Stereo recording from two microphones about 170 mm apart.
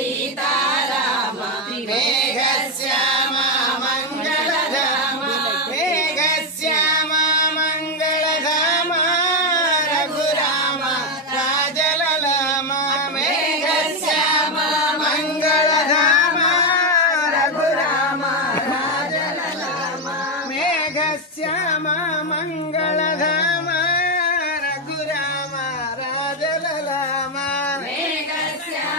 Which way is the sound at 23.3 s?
70° left (ahead or behind).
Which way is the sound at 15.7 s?
40° left (ahead or behind).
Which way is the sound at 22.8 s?
40° left (ahead or behind).